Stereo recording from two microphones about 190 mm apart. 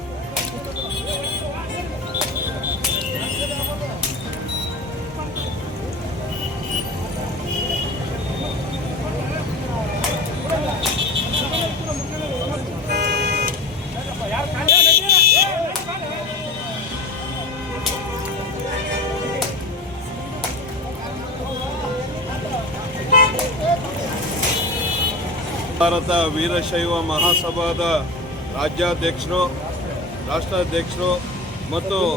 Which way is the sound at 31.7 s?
Centre (ahead or behind).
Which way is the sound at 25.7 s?
5° right (ahead or behind).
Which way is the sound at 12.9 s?
60° right (ahead or behind).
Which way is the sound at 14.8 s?
55° right (ahead or behind).